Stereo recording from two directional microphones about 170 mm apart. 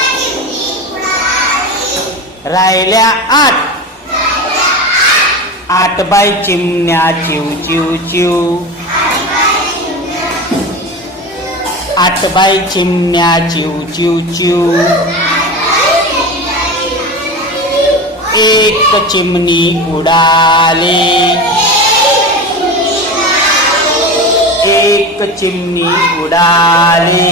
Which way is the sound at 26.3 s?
20° left (ahead or behind).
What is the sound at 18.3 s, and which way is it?
Child singing, 25° left (ahead or behind).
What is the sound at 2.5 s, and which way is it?
Speech, 20° left (ahead or behind).